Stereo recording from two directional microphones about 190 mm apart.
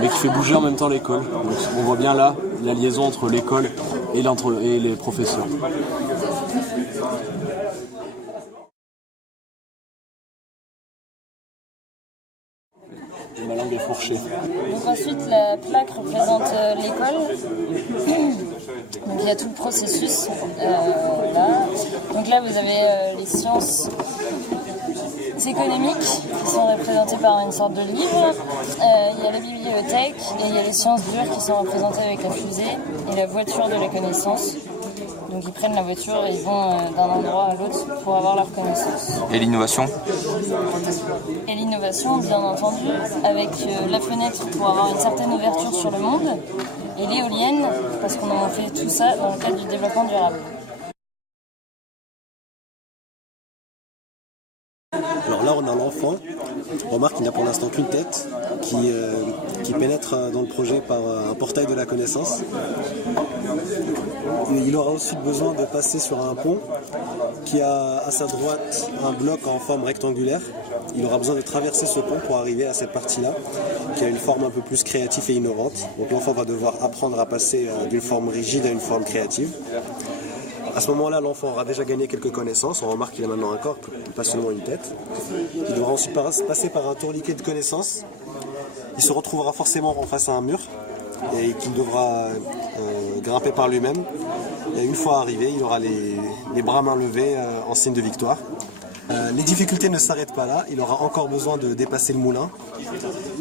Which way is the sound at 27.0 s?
20° left (ahead or behind).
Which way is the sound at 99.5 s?
50° left (ahead or behind).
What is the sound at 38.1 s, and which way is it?
A woman's voice, 30° left (ahead or behind).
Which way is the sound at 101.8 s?
55° left (ahead or behind).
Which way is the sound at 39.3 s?
Centre (ahead or behind).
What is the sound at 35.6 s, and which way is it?
A woman's voice, 30° left (ahead or behind).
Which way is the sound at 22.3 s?
25° left (ahead or behind).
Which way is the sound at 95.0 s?
40° left (ahead or behind).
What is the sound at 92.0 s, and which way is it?
A man's voice, 40° left (ahead or behind).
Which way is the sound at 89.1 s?
40° left (ahead or behind).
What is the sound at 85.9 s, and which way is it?
A man's voice, 35° left (ahead or behind).